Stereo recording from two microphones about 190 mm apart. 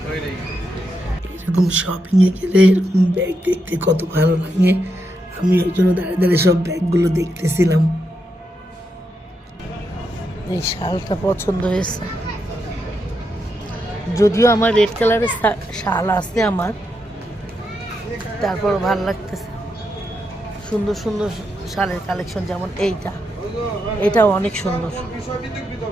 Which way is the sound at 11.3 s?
10° left (ahead or behind).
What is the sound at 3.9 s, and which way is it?
Speech, 10° right (ahead or behind).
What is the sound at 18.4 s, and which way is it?
Speech, centre (ahead or behind).